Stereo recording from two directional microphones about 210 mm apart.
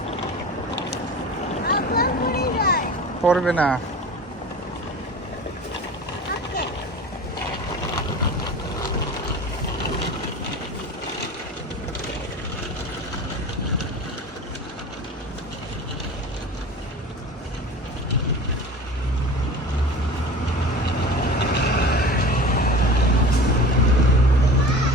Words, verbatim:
পড়বে না।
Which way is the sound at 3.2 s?
Centre (ahead or behind).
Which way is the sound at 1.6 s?
45° left (ahead or behind).